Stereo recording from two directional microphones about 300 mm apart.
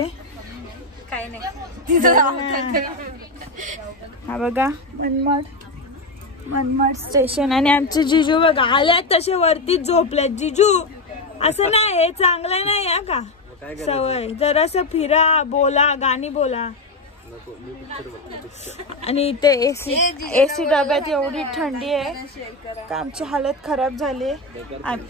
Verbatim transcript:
काय नाही हा बघा मनमाड मनमाड स्टेशन आणि आमचे जिजू बघा आल्यात तसे वरतीच झोपल्यात. जिजू असं नाही हे चांगलं नाही आहे का सवय. जरासं फिरा बोला गाणी बोला. आणि इथे एसी एसी डब्यात एवढी थंडी आहे का आमची हालत खराब झाली.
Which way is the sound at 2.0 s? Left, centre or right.
Right.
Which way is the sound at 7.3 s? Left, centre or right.
Centre.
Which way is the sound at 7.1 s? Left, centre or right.
Centre.